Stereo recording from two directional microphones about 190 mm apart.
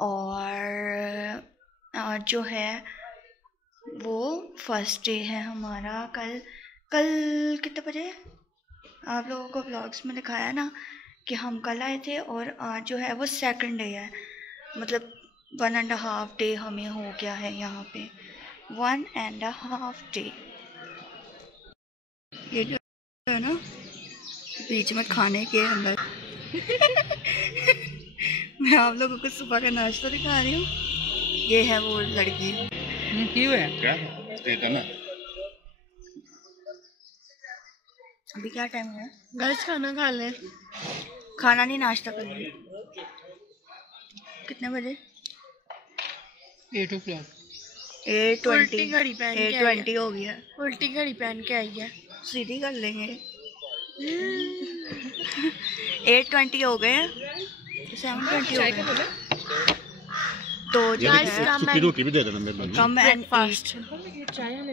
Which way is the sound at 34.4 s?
55° right (ahead or behind).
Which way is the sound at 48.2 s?
Centre (ahead or behind).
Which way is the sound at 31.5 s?
20° left (ahead or behind).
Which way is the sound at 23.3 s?
25° left (ahead or behind).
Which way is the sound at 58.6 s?
55° right (ahead or behind).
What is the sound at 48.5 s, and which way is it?
Speech, 20° right (ahead or behind).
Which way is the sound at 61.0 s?
25° right (ahead or behind).